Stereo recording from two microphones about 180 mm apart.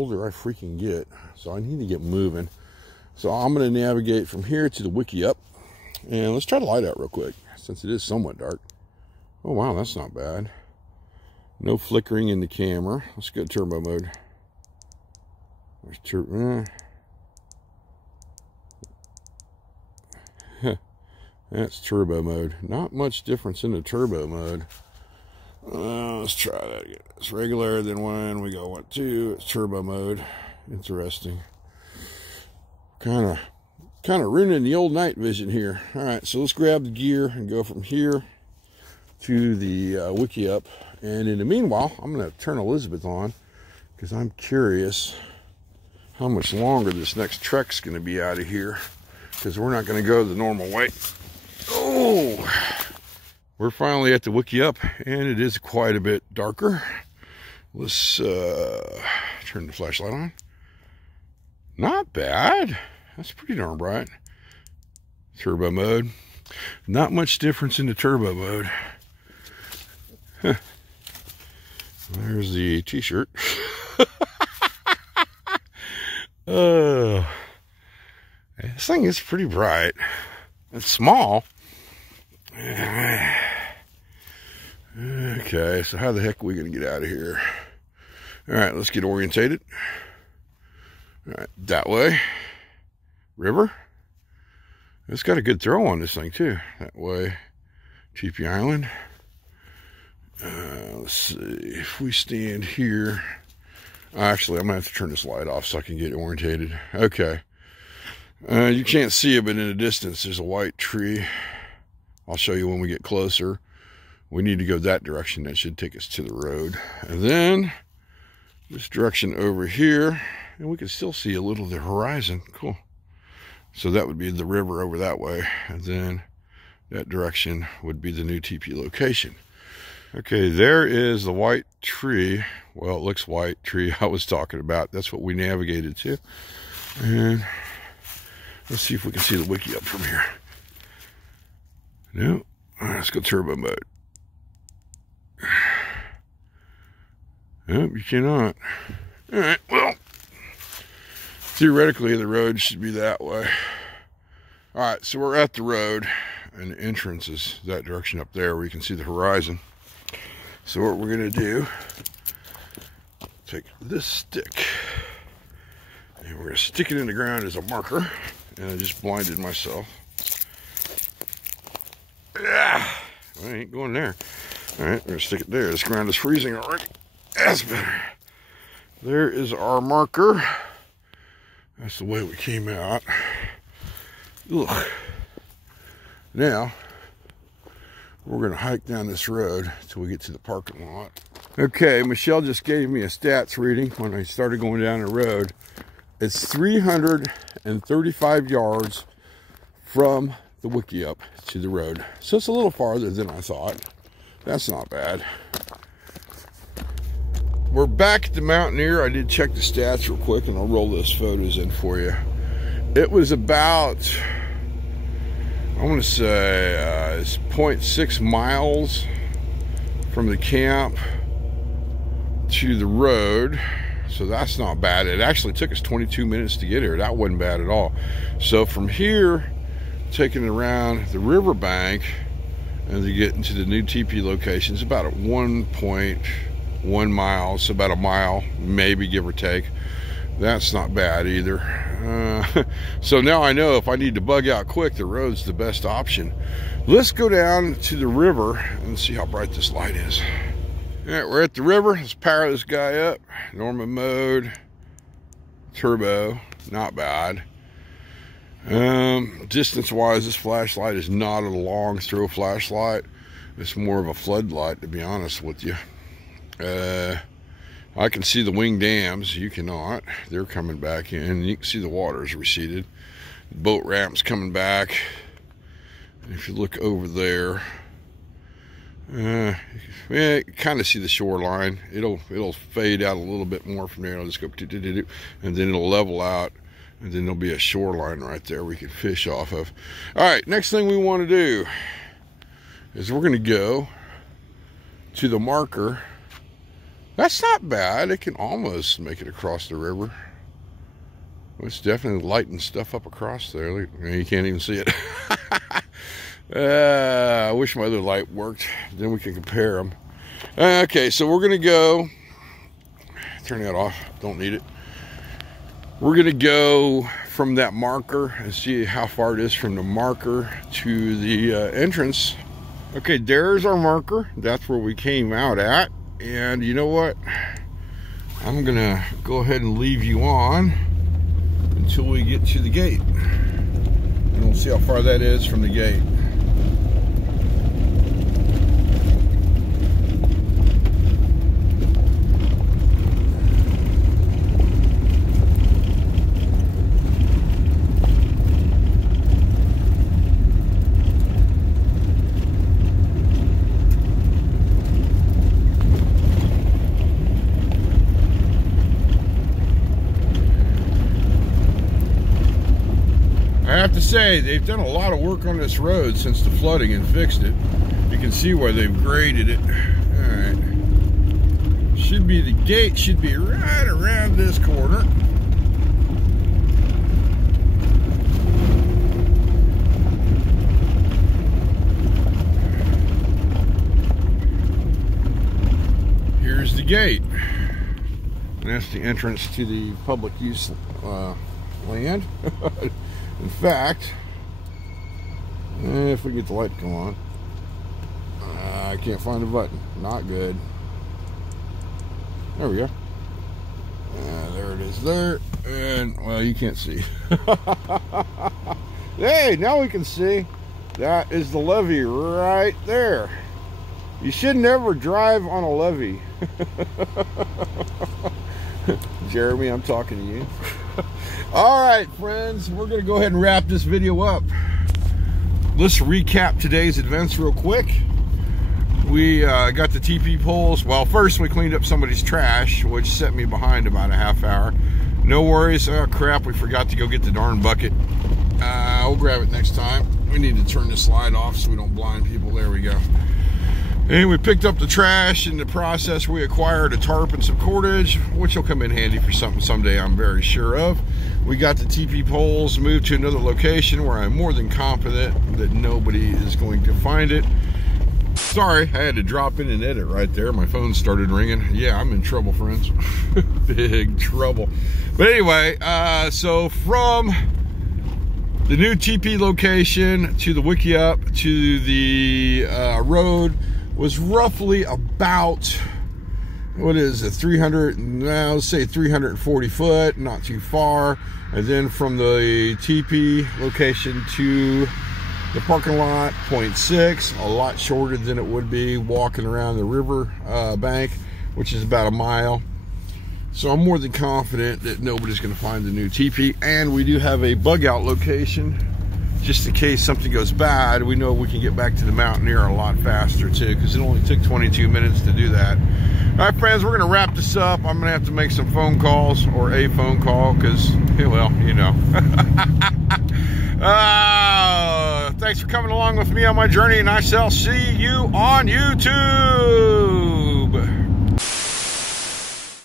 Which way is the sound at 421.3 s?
20° right (ahead or behind).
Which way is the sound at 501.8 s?
10° left (ahead or behind).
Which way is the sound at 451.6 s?
20° left (ahead or behind).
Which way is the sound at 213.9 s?
15° left (ahead or behind).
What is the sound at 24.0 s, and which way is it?
Speech, 15° right (ahead or behind).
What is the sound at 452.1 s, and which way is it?
Speech, 5° left (ahead or behind).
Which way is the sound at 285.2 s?
Centre (ahead or behind).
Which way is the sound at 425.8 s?
5° left (ahead or behind).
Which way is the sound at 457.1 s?
5° left (ahead or behind).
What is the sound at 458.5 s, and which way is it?
Speech, 5° left (ahead or behind).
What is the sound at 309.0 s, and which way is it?
Speech, 15° left (ahead or behind).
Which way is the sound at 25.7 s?
35° right (ahead or behind).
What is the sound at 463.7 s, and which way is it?
Speech, centre (ahead or behind).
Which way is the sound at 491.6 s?
Centre (ahead or behind).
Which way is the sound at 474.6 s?
15° right (ahead or behind).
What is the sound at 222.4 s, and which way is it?
Speech, centre (ahead or behind).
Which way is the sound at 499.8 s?
15° left (ahead or behind).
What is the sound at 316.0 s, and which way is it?
Speech, centre (ahead or behind).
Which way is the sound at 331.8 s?
20° left (ahead or behind).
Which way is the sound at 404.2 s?
20° right (ahead or behind).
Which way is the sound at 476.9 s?
Centre (ahead or behind).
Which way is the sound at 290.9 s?
5° left (ahead or behind).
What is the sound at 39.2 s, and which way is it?
Speech, 15° right (ahead or behind).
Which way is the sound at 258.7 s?
5° left (ahead or behind).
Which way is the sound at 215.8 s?
5° left (ahead or behind).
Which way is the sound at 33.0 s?
35° right (ahead or behind).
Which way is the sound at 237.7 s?
5° left (ahead or behind).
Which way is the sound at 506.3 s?
5° left (ahead or behind).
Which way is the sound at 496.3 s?
15° left (ahead or behind).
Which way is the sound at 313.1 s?
Centre (ahead or behind).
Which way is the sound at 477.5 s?
15° right (ahead or behind).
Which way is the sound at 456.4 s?
20° left (ahead or behind).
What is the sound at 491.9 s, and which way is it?
Speech, 15° right (ahead or behind).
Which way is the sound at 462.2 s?
15° right (ahead or behind).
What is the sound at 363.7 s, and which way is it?
Speech, 10° left (ahead or behind).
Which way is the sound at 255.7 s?
5° left (ahead or behind).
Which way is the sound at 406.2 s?
25° right (ahead or behind).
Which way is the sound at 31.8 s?
25° right (ahead or behind).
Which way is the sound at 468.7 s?
Centre (ahead or behind).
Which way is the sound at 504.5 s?
10° left (ahead or behind).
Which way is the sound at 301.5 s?
Centre (ahead or behind).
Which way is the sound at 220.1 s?
5° left (ahead or behind).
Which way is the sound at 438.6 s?
5° right (ahead or behind).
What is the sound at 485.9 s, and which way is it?
Speech, 20° right (ahead or behind).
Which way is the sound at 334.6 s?
10° left (ahead or behind).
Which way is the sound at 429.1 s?
15° left (ahead or behind).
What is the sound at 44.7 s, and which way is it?
Speech, 30° right (ahead or behind).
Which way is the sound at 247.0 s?
20° left (ahead or behind).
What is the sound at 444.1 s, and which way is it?
Speech, centre (ahead or behind).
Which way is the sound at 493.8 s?
15° right (ahead or behind).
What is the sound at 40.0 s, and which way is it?
Speech, 40° right (ahead or behind).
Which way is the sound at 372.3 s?
10° left (ahead or behind).